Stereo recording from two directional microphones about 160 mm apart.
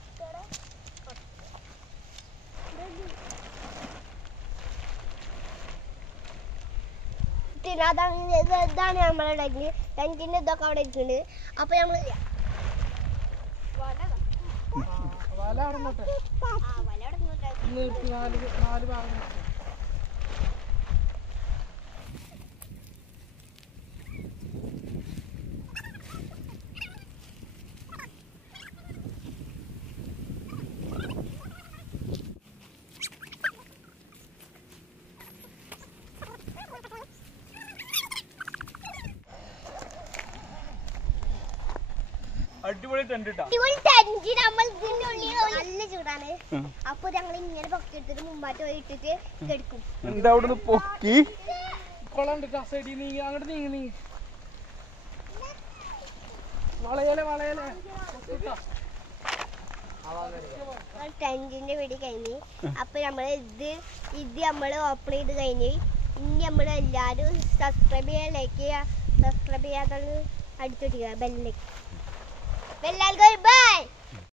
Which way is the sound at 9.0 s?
15° right (ahead or behind).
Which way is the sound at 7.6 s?
5° left (ahead or behind).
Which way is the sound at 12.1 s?
Centre (ahead or behind).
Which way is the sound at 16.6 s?
Centre (ahead or behind).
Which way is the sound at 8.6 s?
Centre (ahead or behind).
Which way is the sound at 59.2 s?
5° right (ahead or behind).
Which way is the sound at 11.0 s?
60° right (ahead or behind).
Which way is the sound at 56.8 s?
25° right (ahead or behind).